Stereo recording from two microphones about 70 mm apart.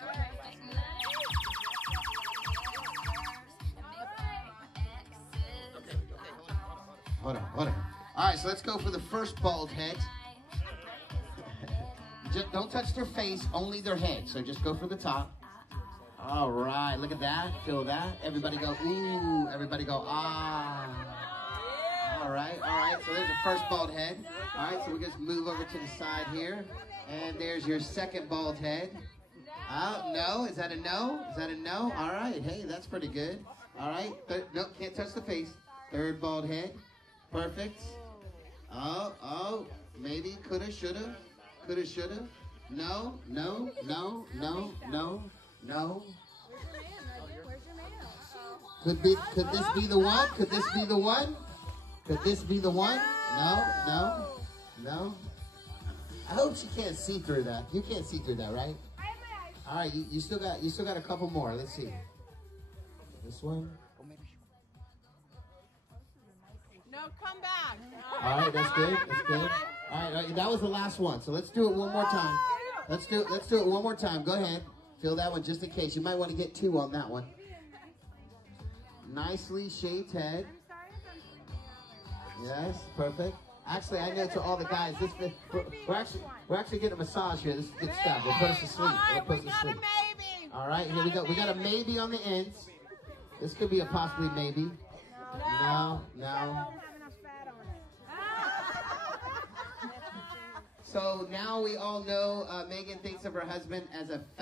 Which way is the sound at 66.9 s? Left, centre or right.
Left.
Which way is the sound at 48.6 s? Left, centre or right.
Left.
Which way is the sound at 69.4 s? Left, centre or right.
Left.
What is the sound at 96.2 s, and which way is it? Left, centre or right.
Speech, left.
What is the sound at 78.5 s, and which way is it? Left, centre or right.
Speech, left.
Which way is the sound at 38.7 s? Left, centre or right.
Centre.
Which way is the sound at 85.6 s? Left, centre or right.
Left.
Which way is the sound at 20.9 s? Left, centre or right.
Left.